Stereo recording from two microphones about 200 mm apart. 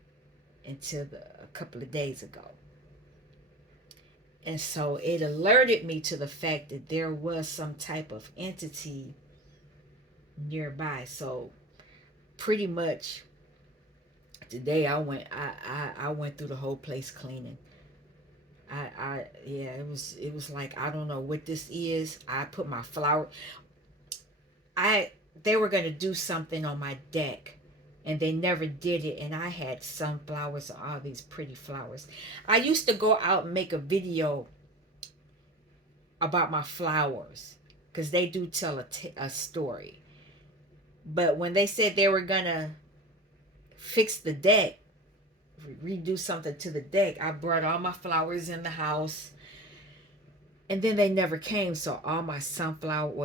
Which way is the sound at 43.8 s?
20° right (ahead or behind).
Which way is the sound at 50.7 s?
20° right (ahead or behind).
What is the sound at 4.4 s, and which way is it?
Speech, 25° right (ahead or behind).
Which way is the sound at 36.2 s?
20° right (ahead or behind).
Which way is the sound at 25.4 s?
15° right (ahead or behind).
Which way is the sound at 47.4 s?
35° right (ahead or behind).